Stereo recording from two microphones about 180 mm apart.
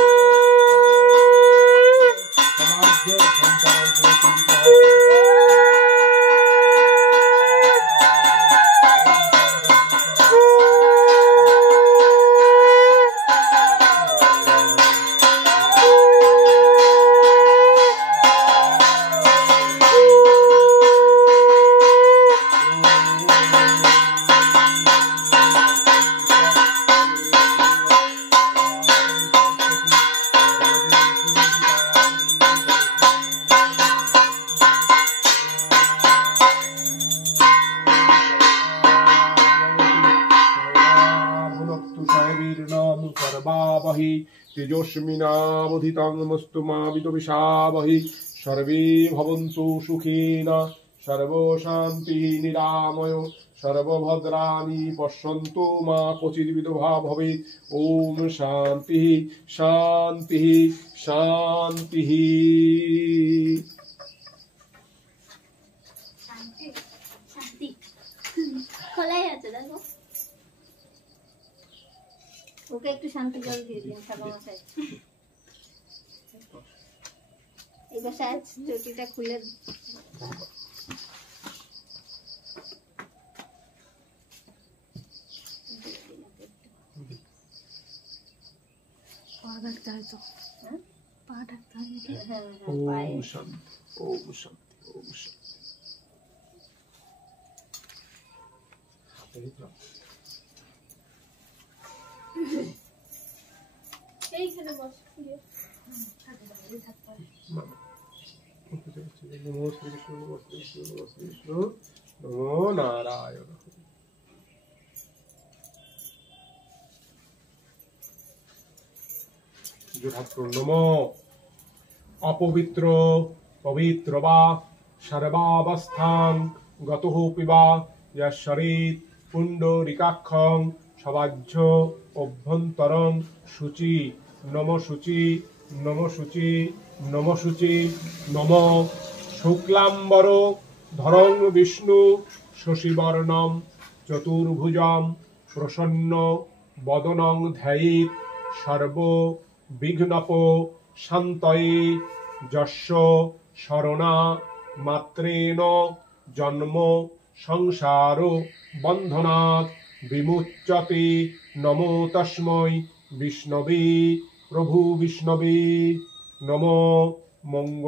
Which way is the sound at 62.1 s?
30° right (ahead or behind).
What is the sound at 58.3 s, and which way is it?
Mantra, 35° right (ahead or behind).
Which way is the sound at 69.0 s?
60° right (ahead or behind).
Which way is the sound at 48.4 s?
30° right (ahead or behind).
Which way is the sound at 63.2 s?
15° right (ahead or behind).